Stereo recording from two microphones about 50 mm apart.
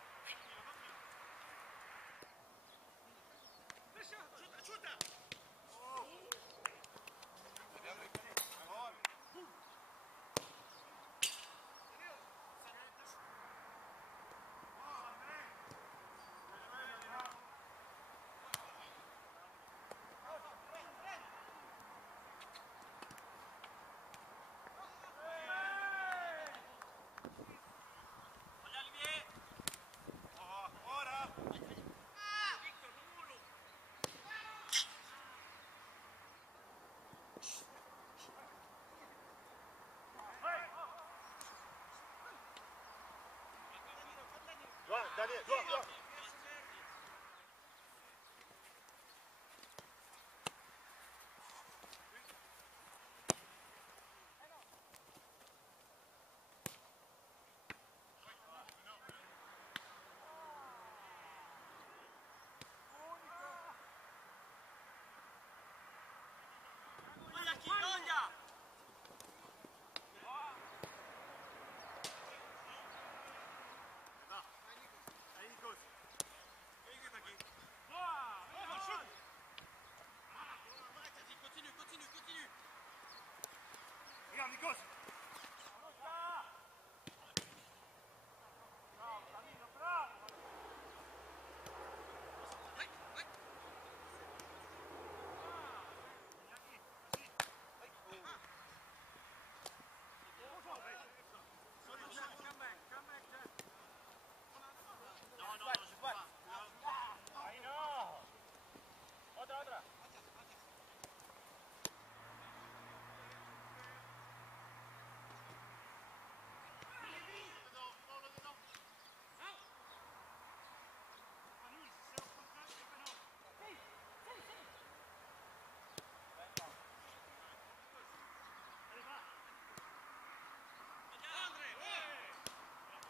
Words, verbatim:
Daniel, go, go. Nikos! Bravo, Danilo, bravo! Vai, vai! No, no, non si può! Dai, no! Otra, otra!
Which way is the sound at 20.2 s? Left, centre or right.
Centre.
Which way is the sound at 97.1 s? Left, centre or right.
Left.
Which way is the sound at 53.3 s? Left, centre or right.
Centre.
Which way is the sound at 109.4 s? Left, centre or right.
Centre.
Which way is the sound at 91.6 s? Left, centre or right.
Centre.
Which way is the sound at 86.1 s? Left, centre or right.
Right.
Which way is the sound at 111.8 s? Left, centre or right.
Left.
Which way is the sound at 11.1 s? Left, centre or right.
Centre.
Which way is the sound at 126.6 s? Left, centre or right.
Centre.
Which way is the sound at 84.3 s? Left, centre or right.
Left.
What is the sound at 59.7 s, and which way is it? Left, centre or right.
Chop, centre.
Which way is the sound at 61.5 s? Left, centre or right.
Centre.